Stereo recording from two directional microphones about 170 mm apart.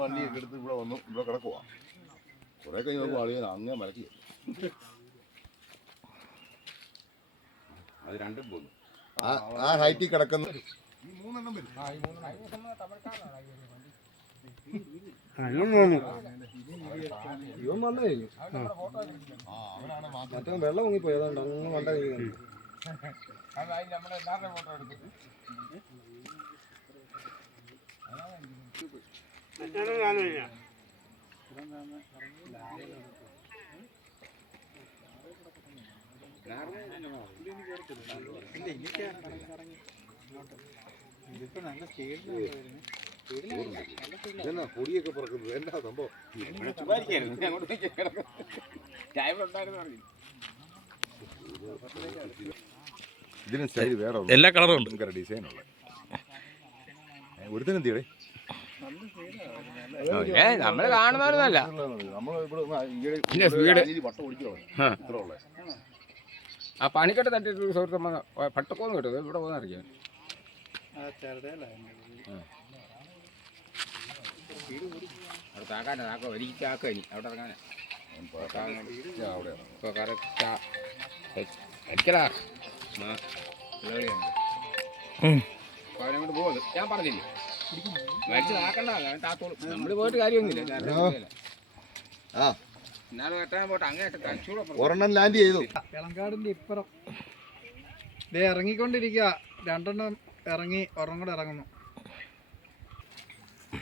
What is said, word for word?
വണ്ടിയൊക്കെ എടുത്ത് ഇവിടെ വന്നു ഇവിടെ കിടക്കുവാ. കുറെ കഴിഞ്ഞ് നോക്കുമ്പോൾ ആളുകൾ അങ്ങനെ മലക്കി അത് രണ്ടും പോകുന്നു. ആ ഹൈറ്റിൽ കിടക്കുന്ന ഈ മൂന്നെണ്ണം വരും. ഇവൻ വന്നു കഴിഞ്ഞു. മറ്റേ വെള്ളം മുങ്ങിപ്പോയി. അതുകൊണ്ട് അങ്ങ് വണ്ട കഴിയുന്നു. പൊടിയൊക്കെ പറക്കുന്നത് എന്താ സംഭവം? ഇതിന് സ്റ്റൈൽ വേറെ എല്ലാ കളറും ഉണ്ട്. ഭയങ്കര ഡിസൈനുള്ള ഒരുത്തനും തീരെ നമ്മള് കാണുന്നവരല്ല. ആ പണിക്കെട്ട് തട്ടിട്ട് സുഹൃത്ത് പട്ടക്കോന്ന് കിട്ടും. ഇവിടെ പോകുന്ന അറിയാം. അവിടെ താക്കാൻ്റെ താക്ക ഒരിക്കാക്ക ഇനി അവിടെ ഇറങ്ങാൻ അടിക്കടാ അങ്ങോട്ട് പോകുന്നത് ഞാൻ പറഞ്ഞില്ലേ. മരിച്ചു താക്കണ്ട താത്തോളും. നമ്മള് പോയിട്ട് കാര്യമൊന്നുമില്ല. എന്നാലും കെട്ടാൻ പോട്ടെ. അങ്ങനെ ഒരെണ്ണം ലാൻഡ് ചെയ്തു. കിളങ്കാടിന്റെ ഇപ്പുറം ദേ ഇറങ്ങിക്കൊണ്ടിരിക്കുക. രണ്ടെണ്ണം ഇറങ്ങി ഒരെണ്ണം കൂടെ ഇറങ്ങുന്നു.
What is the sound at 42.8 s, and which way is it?
Speech, 25° right (ahead or behind).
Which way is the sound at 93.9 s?
60° left (ahead or behind).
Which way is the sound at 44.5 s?
35° left (ahead or behind).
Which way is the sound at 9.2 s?
30° left (ahead or behind).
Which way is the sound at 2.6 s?
30° left (ahead or behind).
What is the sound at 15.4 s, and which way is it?
Speech, 90° left.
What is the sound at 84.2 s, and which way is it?
Music, 55° left (ahead or behind).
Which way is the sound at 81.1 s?
70° left (ahead or behind).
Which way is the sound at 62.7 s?
Centre (ahead or behind).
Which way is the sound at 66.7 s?
25° left (ahead or behind).